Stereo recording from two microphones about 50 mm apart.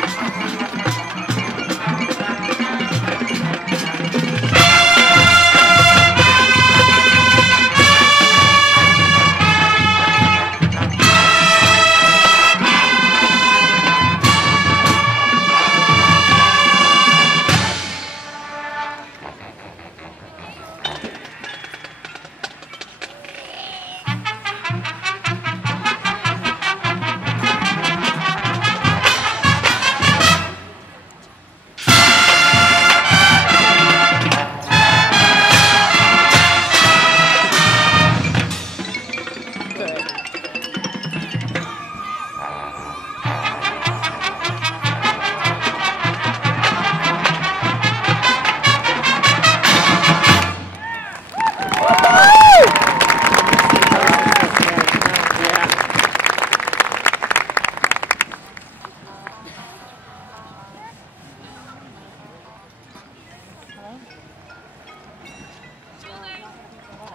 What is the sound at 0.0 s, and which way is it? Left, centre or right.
Music, centre.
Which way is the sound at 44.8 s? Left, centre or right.
Centre.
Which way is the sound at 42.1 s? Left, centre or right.
Centre.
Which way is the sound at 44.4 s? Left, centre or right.
Centre.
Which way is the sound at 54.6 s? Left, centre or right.
Left.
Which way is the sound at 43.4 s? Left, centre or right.
Centre.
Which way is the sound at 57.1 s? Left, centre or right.
Left.